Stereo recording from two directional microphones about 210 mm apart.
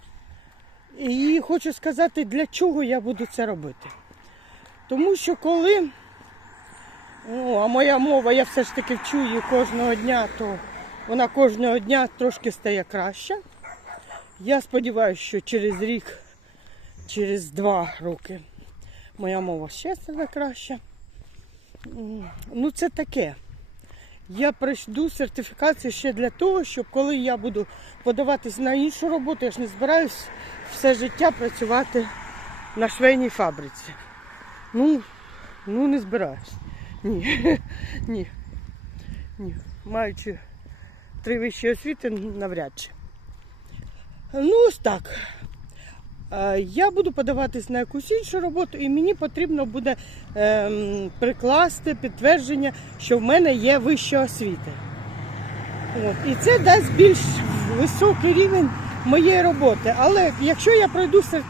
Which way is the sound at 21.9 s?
30° right (ahead or behind).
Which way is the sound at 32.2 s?
5° left (ahead or behind).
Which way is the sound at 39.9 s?
10° left (ahead or behind).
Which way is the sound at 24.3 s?
25° right (ahead or behind).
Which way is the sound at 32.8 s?
5° right (ahead or behind).